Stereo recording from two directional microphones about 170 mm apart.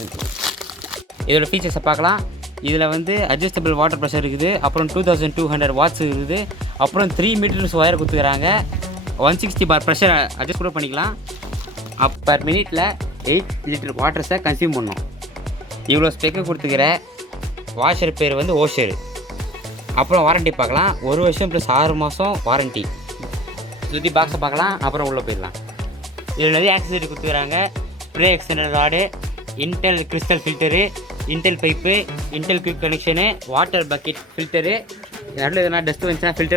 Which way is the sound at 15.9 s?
25° right (ahead or behind).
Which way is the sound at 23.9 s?
35° right (ahead or behind).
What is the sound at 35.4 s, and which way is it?
Speech, 20° right (ahead or behind).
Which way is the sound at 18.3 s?
35° right (ahead or behind).